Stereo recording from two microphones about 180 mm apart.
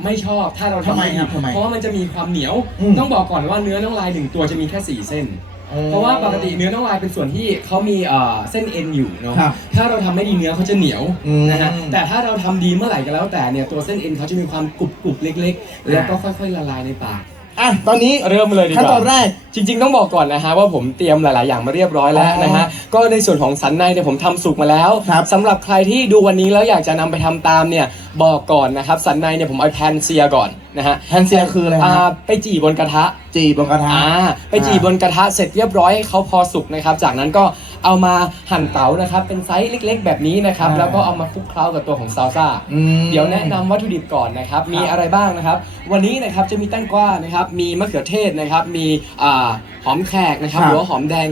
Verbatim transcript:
ไม่ชอบถ้าเราทำไม่ดีเพราะว่ามันจะมีความเหนียวต้องบอกก่อนว่าเนื้อน่องลายหนึ่งตัวจะมีแค่สี่เส้นเพราะว่าปกติเนื้อน่องลายเป็นส่วนที่เขามีเส้นเอ็นอยู่เนาะถ้าเราทำไม่ดีเนื้อเขาจะเหนียวนะฮะแต่ถ้าเราทำดีเมื่อไหร่ก็แล้วแต่เนี่ยตัวเส้นเอ็นเขาจะมีความกรุบกรุบเล็กๆแล้วก็ค่อยๆละลายในปากอ่ะตอนนี้เริ่มเลยดีกว่าขั้นตอนแรกจริงๆต้องบอกก่อนนะฮะว่าผมเตรียมหลายๆอย่างมาเรียบร้อยแล้วนะฮะก็ในส่วนของสันในเนี่ยผมทำสุกมาแล้วสำหรับใครที่ดูวันนี้แล้วอยากจะนำไปทำตามเนี่ยบอกก่อนนะครับสันในเนี่ยผมเอาแพนเซียก่อนนะฮะแพนเซียคืออะไรอ่าไปจี่บนกระทะจี่บนกระทะอ่าไปจี่บนกระทะเสร็จเรียบร้อยให้เขาพอสุกนะครับจากนั้นก็เอามาหั่นเต๋านะครับเป็นไซส์เล็กๆแบบนี้นะครับแล้วก็เอามาคลุกเคล้ากับตัวของซาลซ่าเดี๋ยวแนะนำวัตถุดิบก่อนนะครับมีอะไรบ้างนะครับวันนี้นะครับจะมีแตงกวานะครับมีมะเขือเทศนะครับมีอ่าหอมแขกนะครับหรือว่าหอมแดง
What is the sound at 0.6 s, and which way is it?
A woman's voice, 55° right (ahead or behind).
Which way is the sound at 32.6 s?
5° right (ahead or behind).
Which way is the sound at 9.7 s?
55° right (ahead or behind).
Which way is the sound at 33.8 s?
30° right (ahead or behind).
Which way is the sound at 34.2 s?
25° right (ahead or behind).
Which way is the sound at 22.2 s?
30° right (ahead or behind).